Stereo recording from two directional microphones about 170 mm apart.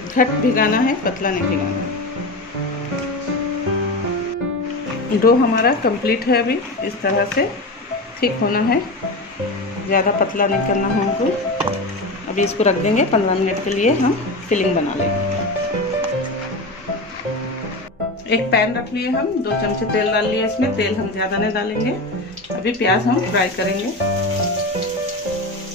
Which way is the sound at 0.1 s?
55° left (ahead or behind).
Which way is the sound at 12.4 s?
40° left (ahead or behind).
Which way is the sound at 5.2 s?
65° left (ahead or behind).